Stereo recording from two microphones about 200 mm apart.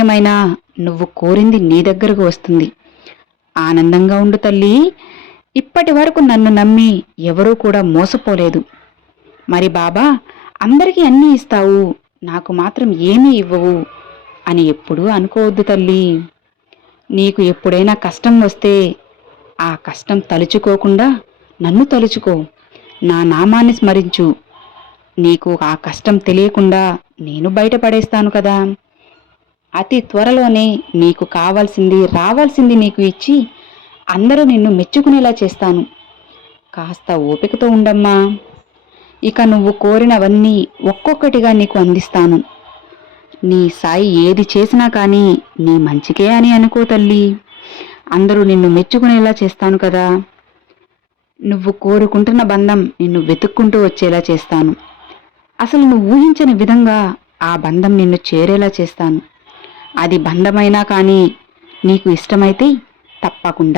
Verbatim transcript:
ఏమైనా నువ్వు కోరింది నీ దగ్గరకు వస్తుంది. ఆనందంగా ఉండు తల్లి. ఇప్పటి వరకు నన్ను నమ్మి ఎవరూ కూడా మోసపోలేదు. మరి బాబా అందరికీ అన్నీ ఇస్తావు, నాకు మాత్రం ఏమీ ఇవ్వవు అని ఎప్పుడూ అనుకోవద్దు తల్లి. నీకు ఎప్పుడైనా కష్టం వస్తే ఆ కష్టం తలుచుకోకుండా నన్ను తలుచుకో, నా నామాన్ని స్మరించు. నీకు ఆ కష్టం తెలియకుండా నేను బయటపడేస్తాను కదా. అతి త్వరలోనే నీకు కావాల్సింది రావాల్సింది నీకు ఇచ్చి అందరూ నిన్ను మెచ్చుకునేలా చేస్తాను. కాస్త ఓపికతో ఉండమ్మా. ఇక నువ్వు కోరినవన్నీ ఒక్కొక్కటిగా నీకు అందిస్తాను. నీ సాయి ఏది చేసినా కానీ నీ మంచికే అని అనుకో తల్లి. అందరూ నిన్ను మెచ్చుకునేలా చేస్తాను కదా. నువ్వు కోరుకుంటున్న బంధం నిన్ను వెతుక్కుంటూ వచ్చేలా చేస్తాను. అసలు నువ్వు ఊహించని విధంగా ఆ బంధం నిన్ను చేరేలా చేస్తాను. అది బంధమైనా కానీ నీకు ఇష్టమైతే తప్పకుండా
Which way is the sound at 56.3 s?
55° left (ahead or behind).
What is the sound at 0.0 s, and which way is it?
A woman's voice, 55° left (ahead or behind).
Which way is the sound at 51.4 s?
55° left (ahead or behind).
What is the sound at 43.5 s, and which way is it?
A man's voice, 45° left (ahead or behind).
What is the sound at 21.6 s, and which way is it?
Speech, 50° left (ahead or behind).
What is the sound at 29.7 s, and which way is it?
Speech, 40° left (ahead or behind).